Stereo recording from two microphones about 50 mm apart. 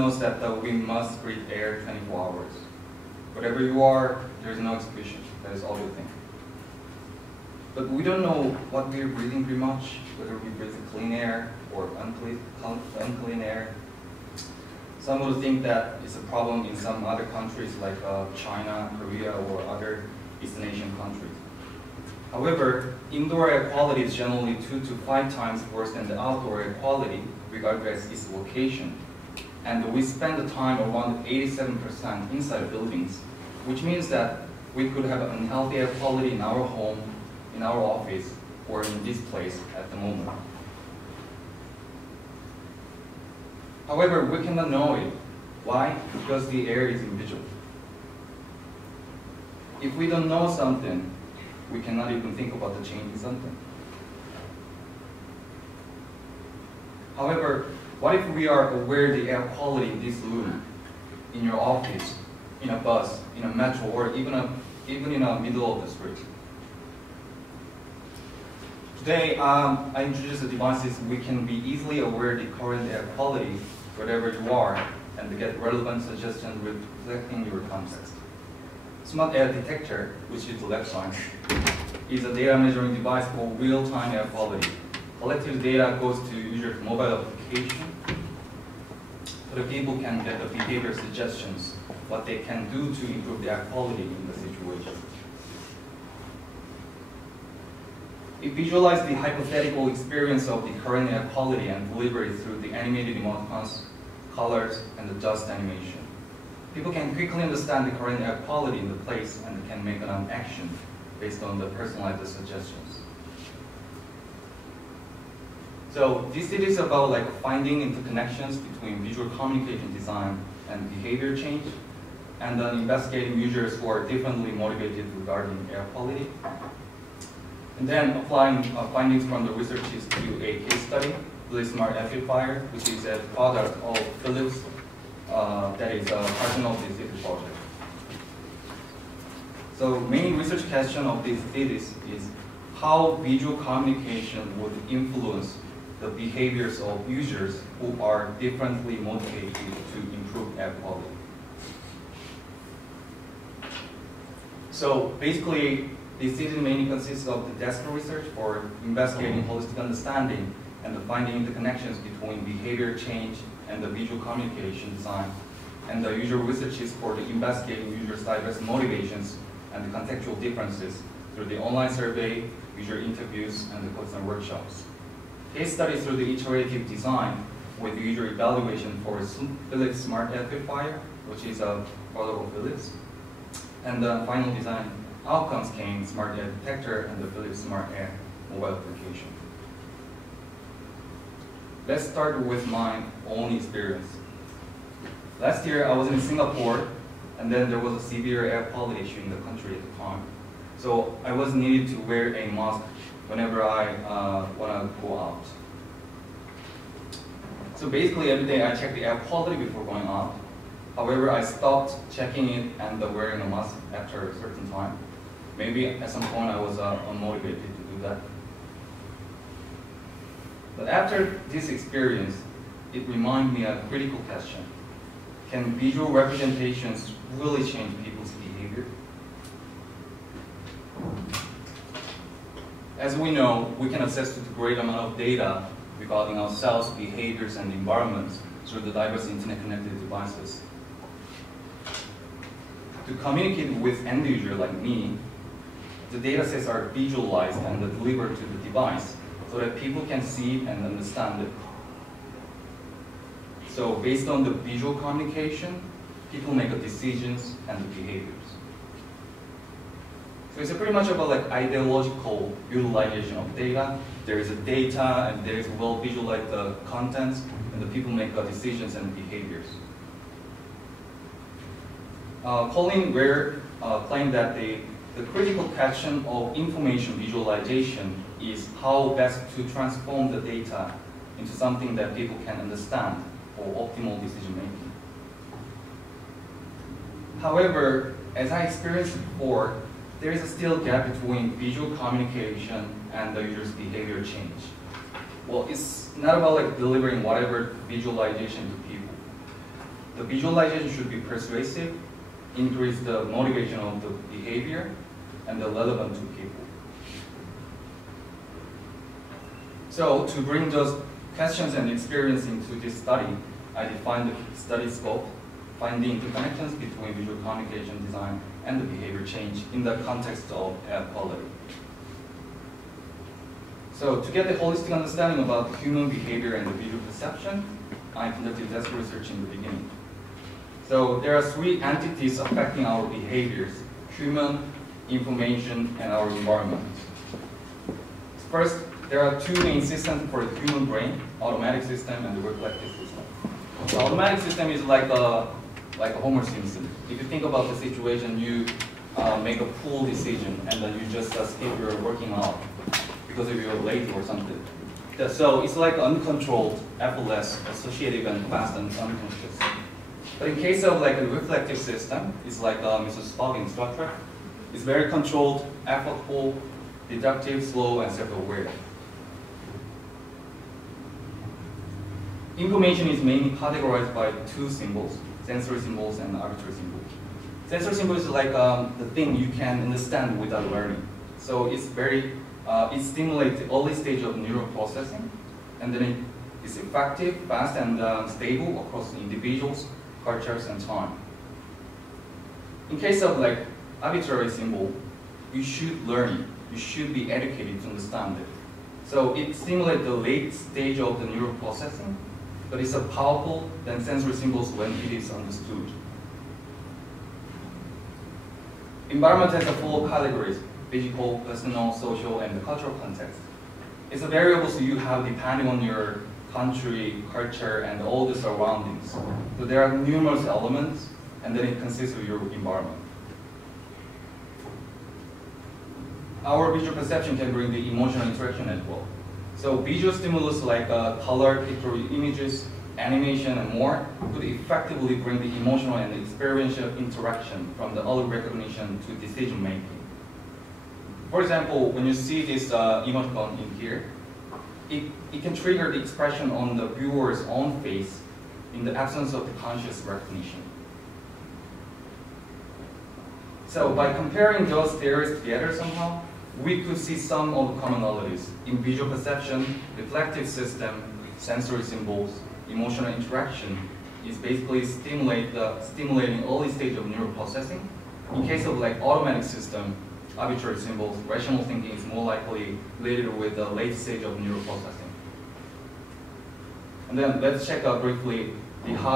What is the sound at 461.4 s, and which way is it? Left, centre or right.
A man's voice, centre.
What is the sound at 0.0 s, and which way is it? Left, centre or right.
A man's voice, centre.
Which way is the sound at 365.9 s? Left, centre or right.
Centre.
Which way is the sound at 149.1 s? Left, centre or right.
Left.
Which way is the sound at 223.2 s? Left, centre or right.
Centre.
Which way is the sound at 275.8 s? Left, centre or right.
Centre.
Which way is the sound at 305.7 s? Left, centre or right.
Centre.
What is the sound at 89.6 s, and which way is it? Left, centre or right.
A man's voice, centre.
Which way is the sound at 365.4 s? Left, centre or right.
Centre.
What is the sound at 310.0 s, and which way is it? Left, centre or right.
A man's voice, centre.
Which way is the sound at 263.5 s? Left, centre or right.
Centre.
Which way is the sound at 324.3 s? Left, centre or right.
Centre.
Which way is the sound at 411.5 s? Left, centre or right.
Centre.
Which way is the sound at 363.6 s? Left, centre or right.
Right.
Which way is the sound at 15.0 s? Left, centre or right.
Centre.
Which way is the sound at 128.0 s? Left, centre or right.
Centre.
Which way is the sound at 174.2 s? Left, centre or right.
Centre.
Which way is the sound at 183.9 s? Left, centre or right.
Centre.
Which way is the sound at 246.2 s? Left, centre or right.
Centre.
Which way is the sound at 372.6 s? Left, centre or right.
Centre.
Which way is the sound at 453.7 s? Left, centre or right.
Centre.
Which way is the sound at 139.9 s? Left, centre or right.
Centre.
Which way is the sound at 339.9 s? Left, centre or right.
Centre.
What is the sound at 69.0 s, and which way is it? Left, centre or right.
A man's voice, centre.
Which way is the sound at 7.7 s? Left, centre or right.
Centre.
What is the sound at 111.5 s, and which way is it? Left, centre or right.
A man's voice, centre.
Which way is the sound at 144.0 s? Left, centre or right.
Centre.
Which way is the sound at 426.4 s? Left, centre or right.
Centre.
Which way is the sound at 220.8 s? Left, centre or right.
Centre.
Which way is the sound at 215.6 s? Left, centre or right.
Centre.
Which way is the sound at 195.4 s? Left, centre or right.
Centre.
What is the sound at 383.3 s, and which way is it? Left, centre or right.
A man's voice, centre.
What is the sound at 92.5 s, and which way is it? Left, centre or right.
Speech, centre.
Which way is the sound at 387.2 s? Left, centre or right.
Centre.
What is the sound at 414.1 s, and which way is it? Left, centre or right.
A man's voice, centre.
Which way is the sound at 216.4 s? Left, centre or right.
Centre.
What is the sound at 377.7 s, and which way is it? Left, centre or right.
A man's voice, centre.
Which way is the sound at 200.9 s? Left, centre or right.
Centre.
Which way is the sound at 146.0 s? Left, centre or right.
Centre.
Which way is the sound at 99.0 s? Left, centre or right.
Centre.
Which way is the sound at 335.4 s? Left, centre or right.
Centre.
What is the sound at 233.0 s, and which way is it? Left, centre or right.
A man's voice, centre.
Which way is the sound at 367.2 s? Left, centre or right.
Centre.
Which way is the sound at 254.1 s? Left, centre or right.
Centre.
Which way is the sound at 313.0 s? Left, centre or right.
Centre.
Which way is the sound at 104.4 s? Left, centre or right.
Centre.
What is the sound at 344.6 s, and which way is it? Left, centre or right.
A man's voice, centre.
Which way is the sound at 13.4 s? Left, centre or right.
Centre.